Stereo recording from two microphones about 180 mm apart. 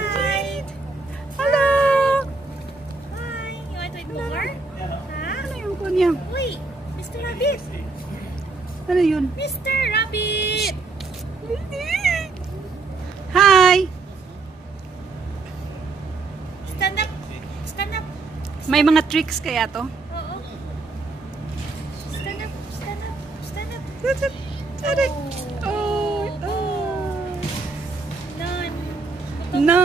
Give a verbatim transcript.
Hi! Hello! Hi! You want to eat more? Ha? Ano yung kunya? Uy! Mister Rabbit! Ano yun? Mister Rabbit! Hi! Stand up! Stand up! May mga tricks kaya to? Oo. Stand up! Stand up! Stand up! Stand up! Oh! Oh! Oh! None! No!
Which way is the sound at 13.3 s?
Centre (ahead or behind).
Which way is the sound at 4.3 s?
60° left (ahead or behind).